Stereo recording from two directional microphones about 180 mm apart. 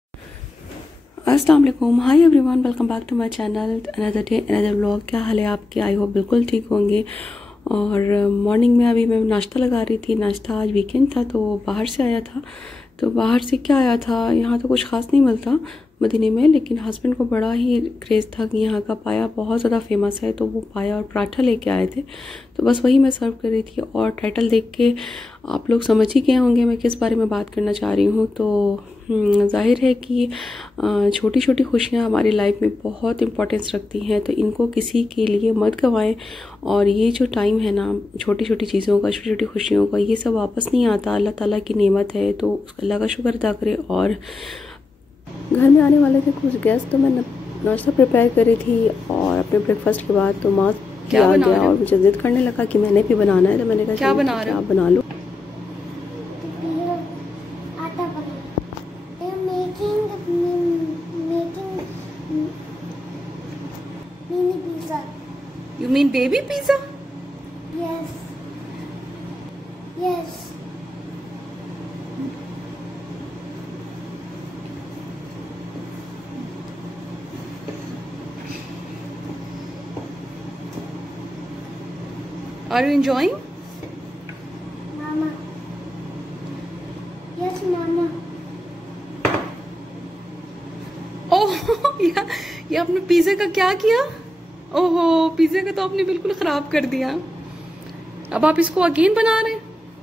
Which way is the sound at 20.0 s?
Centre (ahead or behind).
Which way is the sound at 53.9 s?
Centre (ahead or behind).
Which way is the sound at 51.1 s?
5° right (ahead or behind).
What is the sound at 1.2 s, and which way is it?
Speech, 15° left (ahead or behind).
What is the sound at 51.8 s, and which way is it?
A woman's voice, 10° left (ahead or behind).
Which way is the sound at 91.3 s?
Centre (ahead or behind).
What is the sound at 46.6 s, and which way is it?
A woman's voice, 10° left (ahead or behind).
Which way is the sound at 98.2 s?
5° right (ahead or behind).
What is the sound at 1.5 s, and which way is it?
Speech, centre (ahead or behind).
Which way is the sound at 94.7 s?
Centre (ahead or behind).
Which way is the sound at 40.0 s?
5° left (ahead or behind).